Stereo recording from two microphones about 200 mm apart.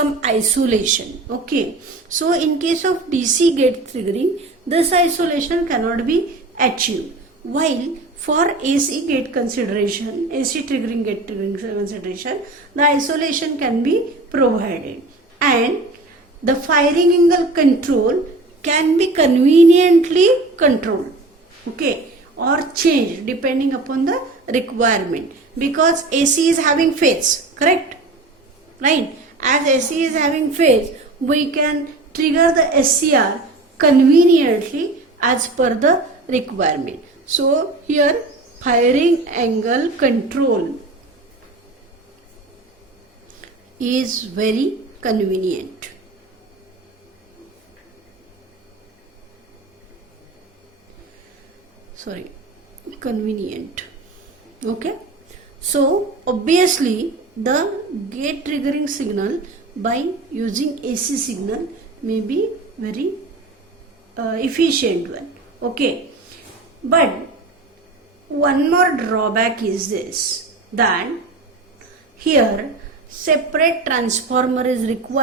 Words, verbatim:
some isolation. Okay, so in case of D C gate triggering, this isolation cannot be achieved, while for A C gate consideration, A C triggering gate triggering consideration, the isolation can be provided, and the firing angle control can be conveniently controlled, okay, or changed depending upon the requirement, because A C is having phase, correct, right? As A C is having phase, we can trigger the S C R conveniently as per the requirement. So here firing angle control is very convenient. Sorry, convenient. Okay, so obviously the gate triggering signal by using A C signal may be very uh, efficient one. Okay, but one more drawback is this, that here separate transformer is required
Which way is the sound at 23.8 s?
40° right (ahead or behind).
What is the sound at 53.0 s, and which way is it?
A woman's voice, 40° right (ahead or behind).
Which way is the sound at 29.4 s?
35° right (ahead or behind).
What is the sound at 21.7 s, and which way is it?
A woman's voice, 65° right (ahead or behind).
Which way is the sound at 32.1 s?
45° right (ahead or behind).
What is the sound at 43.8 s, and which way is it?
A woman's voice, 40° right (ahead or behind).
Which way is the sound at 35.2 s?
40° right (ahead or behind).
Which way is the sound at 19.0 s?
35° right (ahead or behind).